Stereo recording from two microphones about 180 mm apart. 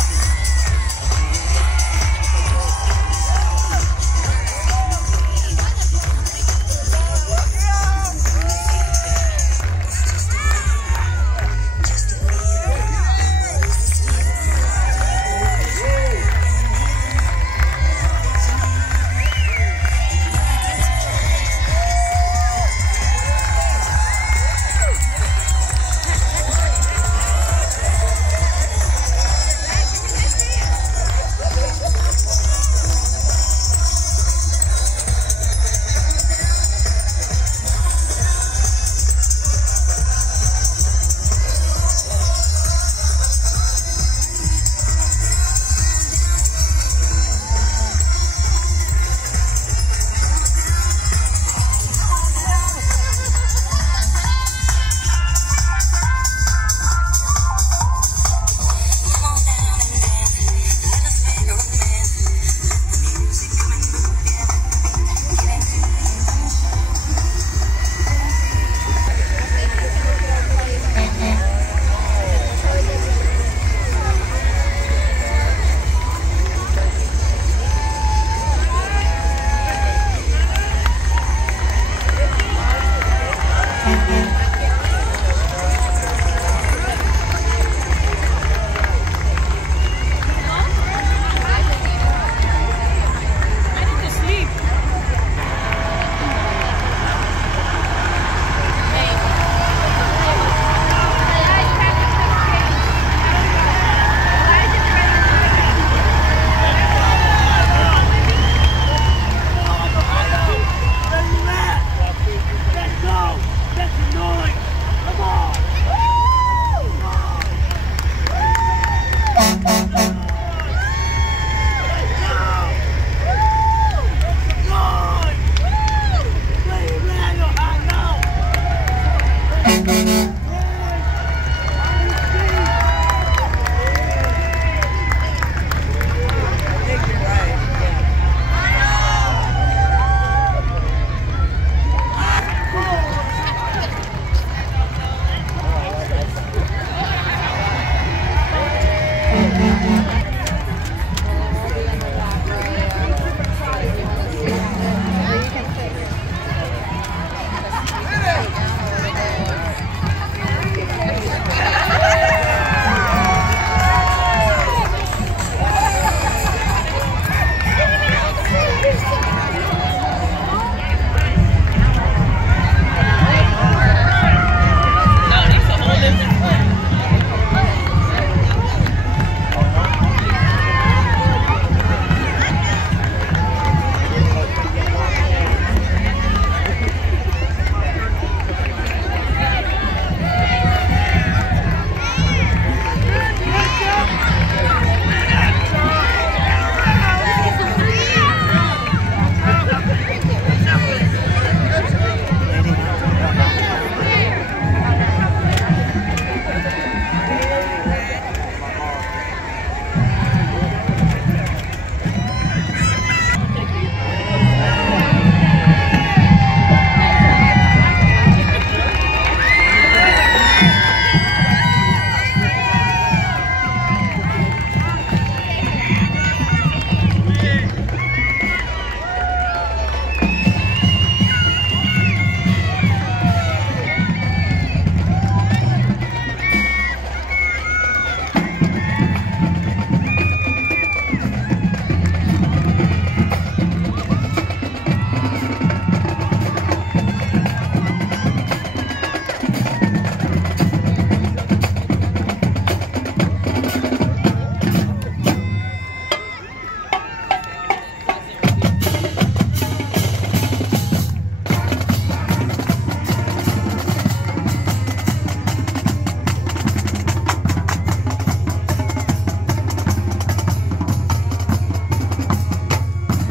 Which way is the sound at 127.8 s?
60° left (ahead or behind).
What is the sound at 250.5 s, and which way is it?
Music, 55° left (ahead or behind).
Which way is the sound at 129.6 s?
55° right (ahead or behind).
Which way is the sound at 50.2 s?
55° left (ahead or behind).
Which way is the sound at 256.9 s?
45° left (ahead or behind).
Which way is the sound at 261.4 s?
35° left (ahead or behind).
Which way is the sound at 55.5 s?
5° left (ahead or behind).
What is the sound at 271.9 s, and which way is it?
Percussion, 25° right (ahead or behind).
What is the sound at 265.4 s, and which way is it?
Music, centre (ahead or behind).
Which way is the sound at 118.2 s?
55° left (ahead or behind).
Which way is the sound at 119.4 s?
70° right (ahead or behind).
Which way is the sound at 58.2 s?
5° left (ahead or behind).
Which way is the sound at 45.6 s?
45° left (ahead or behind).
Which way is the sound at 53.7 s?
5° left (ahead or behind).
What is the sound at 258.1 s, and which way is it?
Percussion, 45° left (ahead or behind).